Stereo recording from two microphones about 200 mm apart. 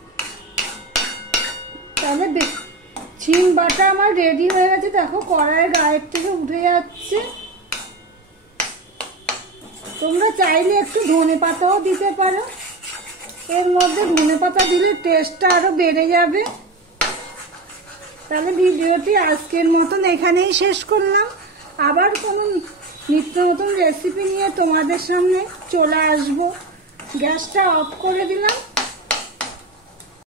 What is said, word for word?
তাহলে শিম বাটা আমার রেডি হয়ে গেছে। দেখো কড়াইয়ের গায়ের থেকে উঠে যাচ্ছে। তোমরা চাইলে একটু ধনে পাতাও দিতে পারো, এর মধ্যে ধনে পাতা দিলে টেস্টটা আরো বেড়ে যাবে। তাহলে ভিডিওটি আজকের মতন এখানেই শেষ করলাম। আবার কোনো নিত্য নতুন রেসিপি নিয়ে তোমাদের সামনে চলে আসবো। গ্যাসটা অফ করে দিলাম।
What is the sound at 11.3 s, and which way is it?
A child's voice, 35° right (ahead or behind).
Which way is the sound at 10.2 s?
45° right (ahead or behind).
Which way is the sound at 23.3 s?
50° right (ahead or behind).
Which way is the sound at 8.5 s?
5° left (ahead or behind).